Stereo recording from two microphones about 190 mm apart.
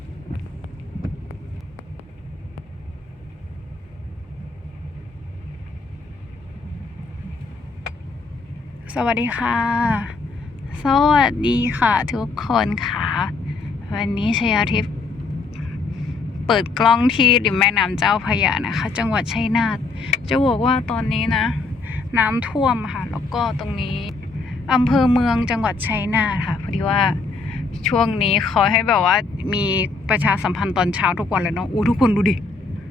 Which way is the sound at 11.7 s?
10° right (ahead or behind).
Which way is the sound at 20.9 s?
5° left (ahead or behind).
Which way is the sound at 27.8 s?
5° left (ahead or behind).